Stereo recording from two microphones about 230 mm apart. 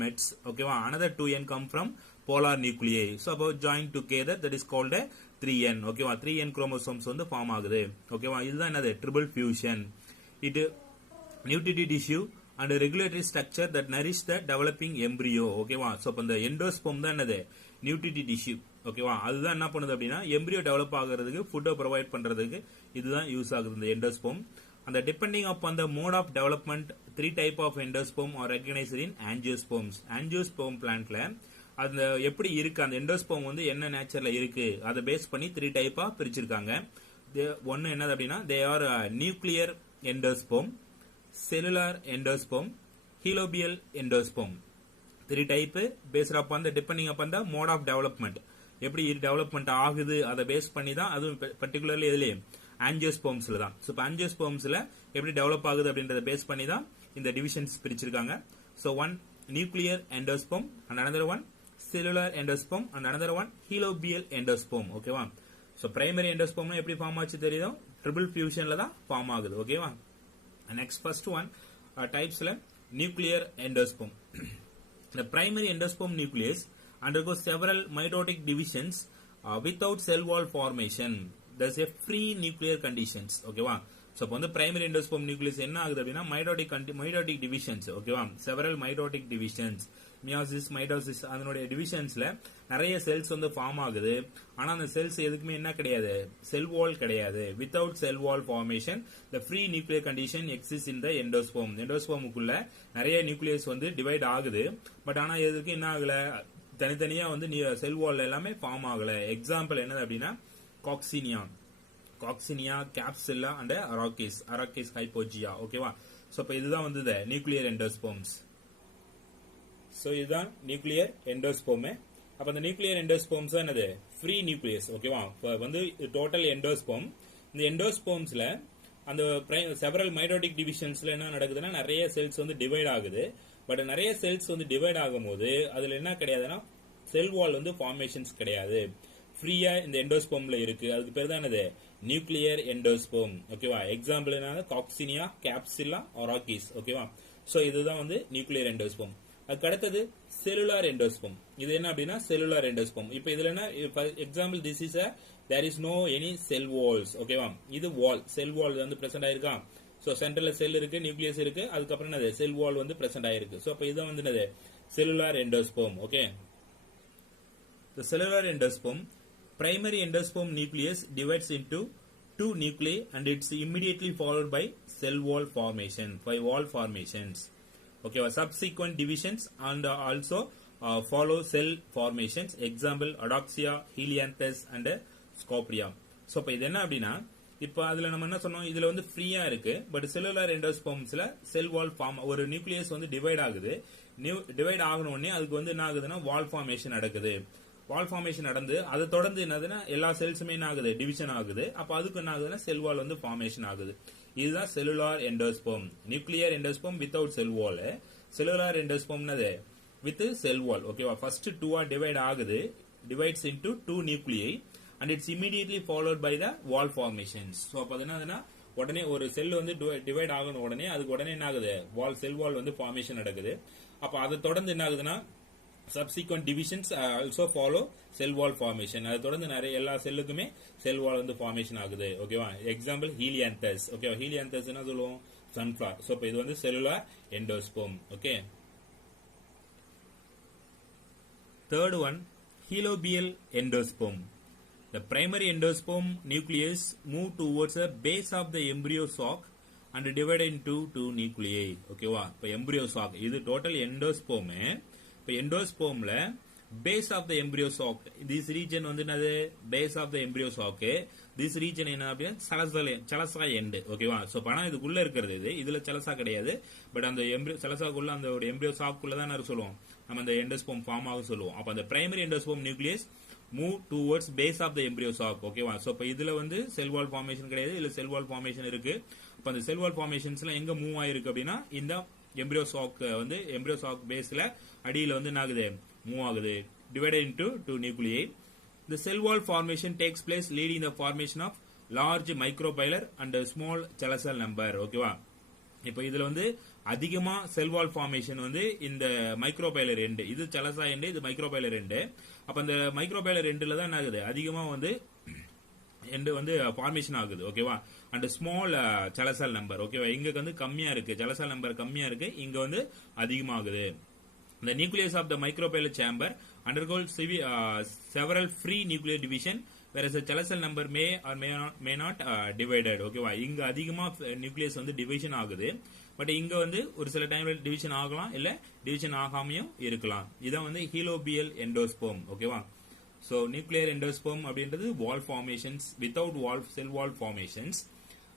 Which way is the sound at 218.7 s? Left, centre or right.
Left.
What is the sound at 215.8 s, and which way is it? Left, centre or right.
A man's voice, centre.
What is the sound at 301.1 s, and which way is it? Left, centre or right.
A man's voice, centre.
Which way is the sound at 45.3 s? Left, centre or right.
Centre.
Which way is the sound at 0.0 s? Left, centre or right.
Centre.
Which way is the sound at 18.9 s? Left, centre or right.
Centre.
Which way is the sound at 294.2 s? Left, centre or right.
Left.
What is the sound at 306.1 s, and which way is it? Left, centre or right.
A man's voice, left.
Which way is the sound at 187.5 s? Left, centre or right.
Centre.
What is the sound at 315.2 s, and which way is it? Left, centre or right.
A man's voice, left.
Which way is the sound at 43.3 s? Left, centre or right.
Centre.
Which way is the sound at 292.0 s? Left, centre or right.
Left.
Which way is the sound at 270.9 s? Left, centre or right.
Left.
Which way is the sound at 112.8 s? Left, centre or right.
Centre.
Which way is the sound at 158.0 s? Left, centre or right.
Left.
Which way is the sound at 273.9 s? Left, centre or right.
Left.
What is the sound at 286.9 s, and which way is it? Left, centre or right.
Speech, left.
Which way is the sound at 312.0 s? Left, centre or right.
Left.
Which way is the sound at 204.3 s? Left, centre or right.
Centre.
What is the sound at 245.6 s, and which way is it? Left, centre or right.
Speech, centre.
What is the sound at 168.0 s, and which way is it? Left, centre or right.
A man's voice, centre.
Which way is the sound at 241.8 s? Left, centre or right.
Centre.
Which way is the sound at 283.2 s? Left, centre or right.
Left.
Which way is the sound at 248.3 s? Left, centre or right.
Centre.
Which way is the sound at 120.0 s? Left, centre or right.
Left.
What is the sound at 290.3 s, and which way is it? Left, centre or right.
A man's voice, left.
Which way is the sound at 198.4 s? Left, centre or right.
Centre.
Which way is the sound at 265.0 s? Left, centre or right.
Left.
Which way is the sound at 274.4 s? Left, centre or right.
Left.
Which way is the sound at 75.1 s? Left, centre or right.
Centre.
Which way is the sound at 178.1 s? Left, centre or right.
Centre.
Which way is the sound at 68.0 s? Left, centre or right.
Centre.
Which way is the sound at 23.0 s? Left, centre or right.
Centre.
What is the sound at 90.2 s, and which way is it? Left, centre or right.
Speech, centre.